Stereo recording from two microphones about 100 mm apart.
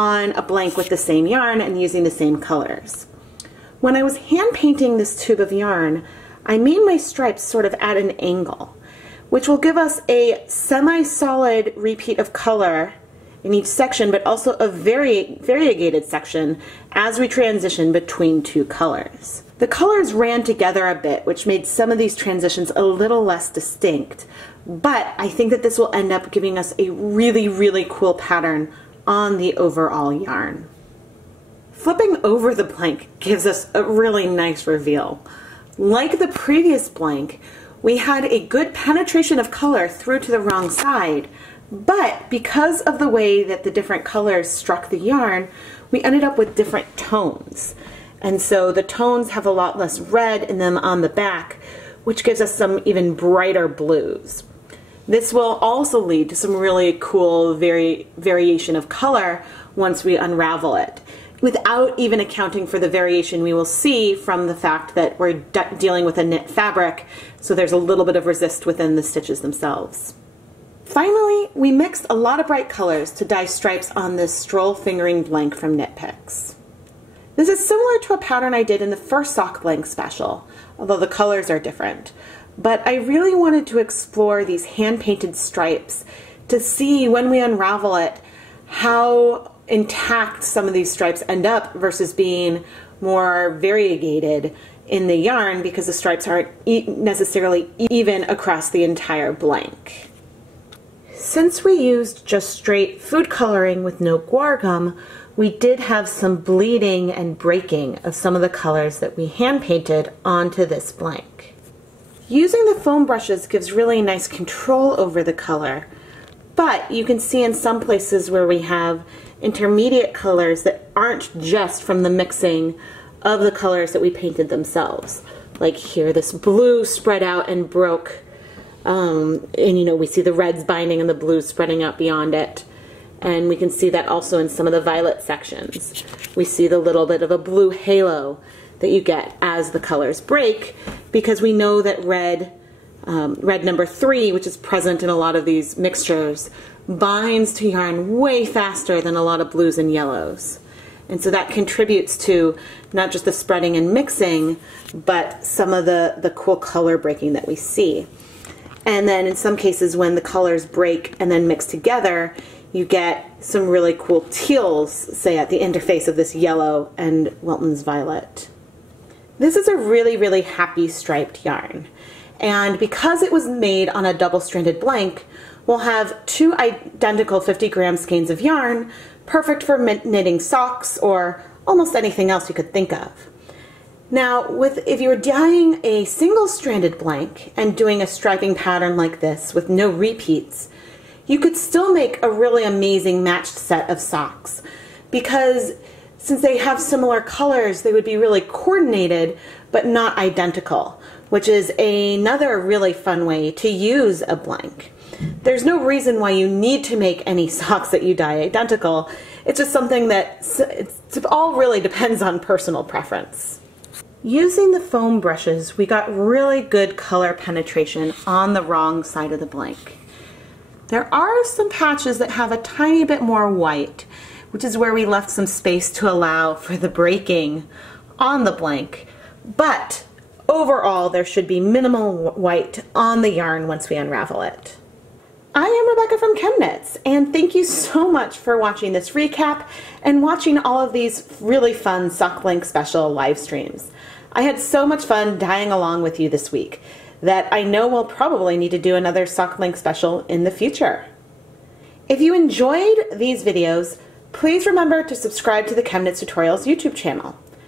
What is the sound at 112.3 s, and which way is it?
Speech, 10° right (ahead or behind).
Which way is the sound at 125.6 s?
15° right (ahead or behind).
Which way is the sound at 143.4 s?
35° right (ahead or behind).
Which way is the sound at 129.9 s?
35° right (ahead or behind).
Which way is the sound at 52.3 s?
Centre (ahead or behind).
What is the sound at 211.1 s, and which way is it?
Speech, centre (ahead or behind).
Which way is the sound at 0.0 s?
25° right (ahead or behind).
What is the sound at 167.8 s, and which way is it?
A woman's voice, 45° right (ahead or behind).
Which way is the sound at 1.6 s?
40° right (ahead or behind).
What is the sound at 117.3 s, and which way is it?
A woman's voice, centre (ahead or behind).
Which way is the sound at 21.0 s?
40° right (ahead or behind).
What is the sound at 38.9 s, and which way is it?
A woman's voice, 20° right (ahead or behind).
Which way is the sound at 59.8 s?
45° right (ahead or behind).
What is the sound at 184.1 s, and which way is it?
A woman's voice, centre (ahead or behind).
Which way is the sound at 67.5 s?
5° right (ahead or behind).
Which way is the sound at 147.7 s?
30° right (ahead or behind).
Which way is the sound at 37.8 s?
15° right (ahead or behind).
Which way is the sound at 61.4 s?
40° right (ahead or behind).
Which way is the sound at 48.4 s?
15° right (ahead or behind).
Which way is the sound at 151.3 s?
15° right (ahead or behind).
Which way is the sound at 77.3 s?
20° right (ahead or behind).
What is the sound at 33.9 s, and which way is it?
Speech, 30° right (ahead or behind).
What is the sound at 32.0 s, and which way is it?
A woman's voice, 15° right (ahead or behind).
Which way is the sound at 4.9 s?
5° right (ahead or behind).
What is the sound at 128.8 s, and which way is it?
Speech, 55° right (ahead or behind).